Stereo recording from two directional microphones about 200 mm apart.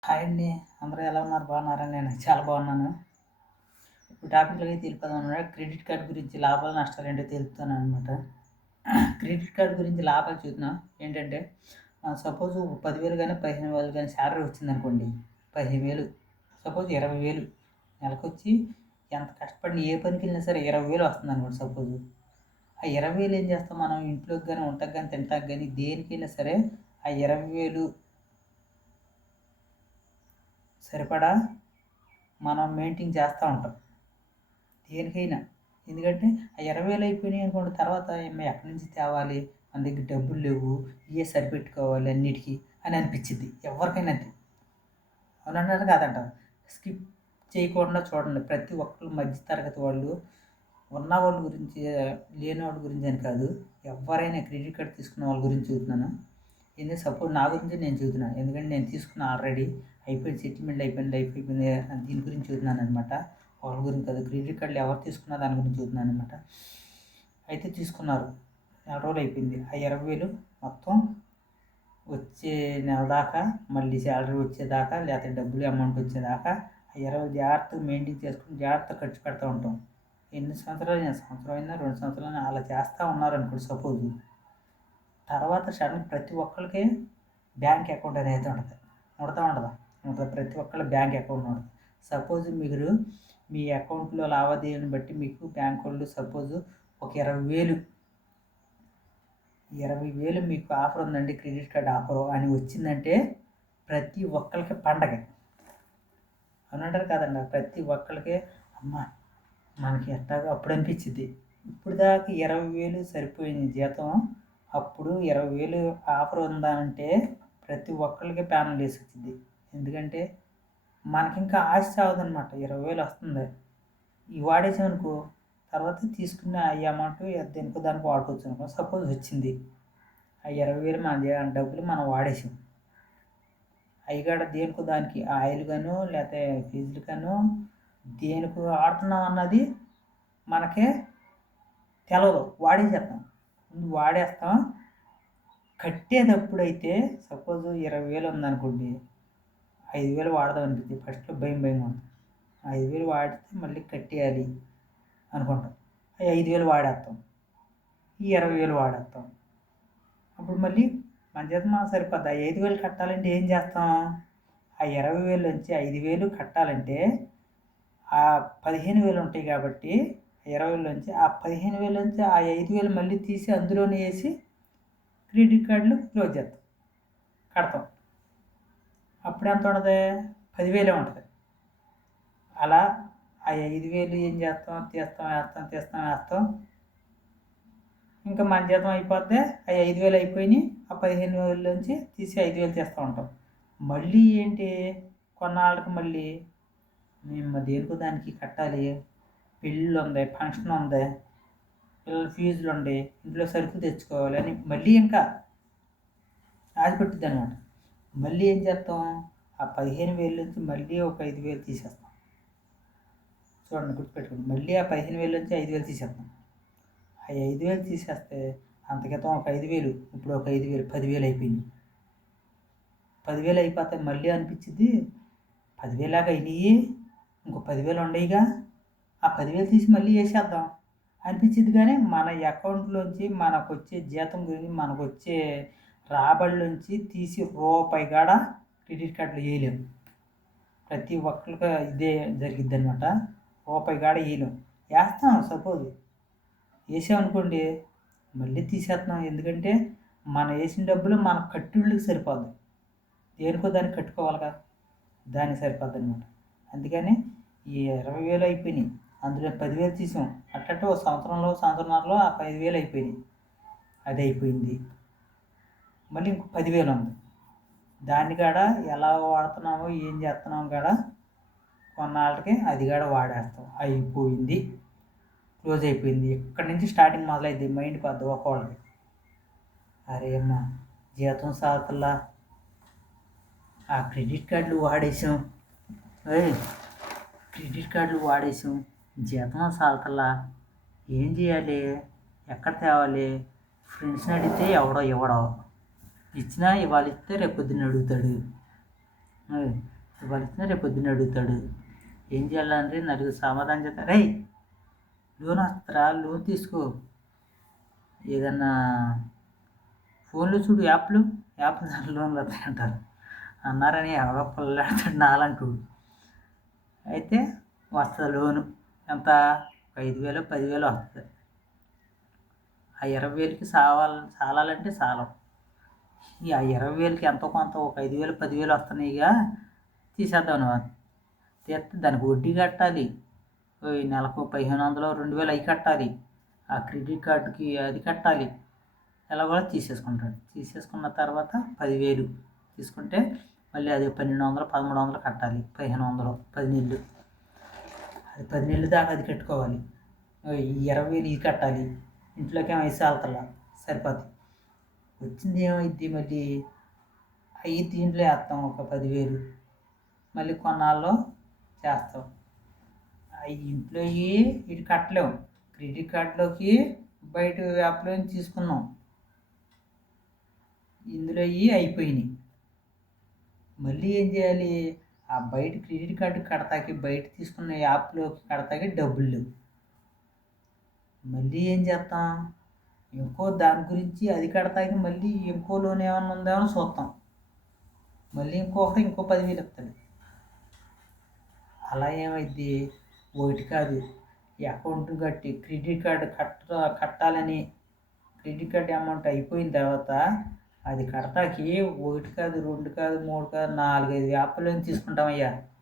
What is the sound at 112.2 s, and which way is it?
Speech, centre (ahead or behind).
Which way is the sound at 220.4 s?
Centre (ahead or behind).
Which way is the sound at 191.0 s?
Centre (ahead or behind).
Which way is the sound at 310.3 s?
5° right (ahead or behind).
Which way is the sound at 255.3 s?
Centre (ahead or behind).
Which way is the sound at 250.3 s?
5° right (ahead or behind).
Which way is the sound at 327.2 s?
5° right (ahead or behind).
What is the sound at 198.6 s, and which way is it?
Speech, centre (ahead or behind).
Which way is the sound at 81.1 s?
Centre (ahead or behind).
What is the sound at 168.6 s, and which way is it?
Speech, centre (ahead or behind).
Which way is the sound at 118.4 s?
Centre (ahead or behind).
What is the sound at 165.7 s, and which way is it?
Speech, centre (ahead or behind).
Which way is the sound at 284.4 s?
Centre (ahead or behind).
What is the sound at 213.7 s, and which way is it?
Speech, centre (ahead or behind).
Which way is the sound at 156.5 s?
10° left (ahead or behind).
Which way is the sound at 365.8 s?
Centre (ahead or behind).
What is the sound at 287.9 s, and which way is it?
Speech, centre (ahead or behind).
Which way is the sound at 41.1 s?
Centre (ahead or behind).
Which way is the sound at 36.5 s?
Centre (ahead or behind).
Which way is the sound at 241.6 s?
Centre (ahead or behind).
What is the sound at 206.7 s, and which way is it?
Speech, centre (ahead or behind).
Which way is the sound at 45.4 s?
15° left (ahead or behind).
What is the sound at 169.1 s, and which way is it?
Speech, 10° left (ahead or behind).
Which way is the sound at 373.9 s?
Centre (ahead or behind).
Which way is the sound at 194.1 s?
5° right (ahead or behind).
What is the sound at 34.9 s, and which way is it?
Speech, centre (ahead or behind).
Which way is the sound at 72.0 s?
Centre (ahead or behind).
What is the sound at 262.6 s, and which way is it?
Speech, centre (ahead or behind).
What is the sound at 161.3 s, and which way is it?
Speech, centre (ahead or behind).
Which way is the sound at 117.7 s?
10° left (ahead or behind).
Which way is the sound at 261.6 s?
15° left (ahead or behind).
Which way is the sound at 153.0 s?
5° left (ahead or behind).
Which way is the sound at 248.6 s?
Centre (ahead or behind).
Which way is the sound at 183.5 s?
5° right (ahead or behind).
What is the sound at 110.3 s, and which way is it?
Speech, centre (ahead or behind).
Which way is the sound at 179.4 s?
Centre (ahead or behind).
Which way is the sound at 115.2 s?
Centre (ahead or behind).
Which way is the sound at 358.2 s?
Centre (ahead or behind).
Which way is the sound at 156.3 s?
Centre (ahead or behind).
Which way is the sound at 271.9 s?
10° left (ahead or behind).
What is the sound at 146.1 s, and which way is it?
Speech, centre (ahead or behind).